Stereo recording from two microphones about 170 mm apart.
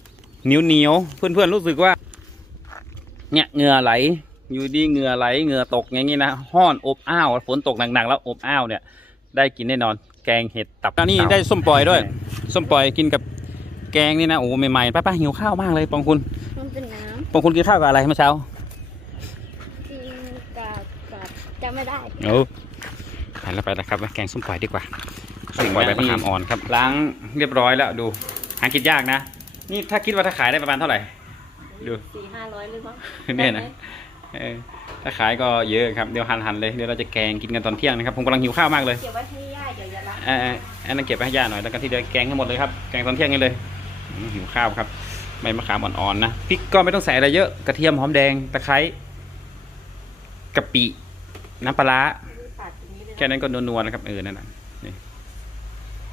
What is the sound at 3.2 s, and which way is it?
Speech, 5° right (ahead or behind).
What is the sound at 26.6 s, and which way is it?
Speech, 20° right (ahead or behind).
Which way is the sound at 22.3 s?
15° left (ahead or behind).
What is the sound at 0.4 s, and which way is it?
Speech, 5° left (ahead or behind).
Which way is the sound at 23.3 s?
Centre (ahead or behind).